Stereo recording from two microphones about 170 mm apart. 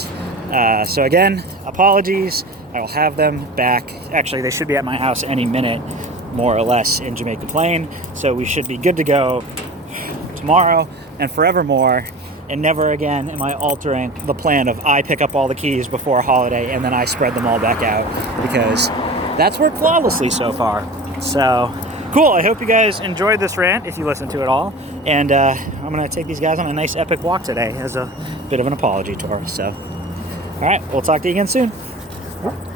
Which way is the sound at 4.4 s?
20° right (ahead or behind).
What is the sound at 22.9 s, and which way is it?
Speech, 25° right (ahead or behind).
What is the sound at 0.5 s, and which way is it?
Speech, 60° right (ahead or behind).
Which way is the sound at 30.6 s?
45° right (ahead or behind).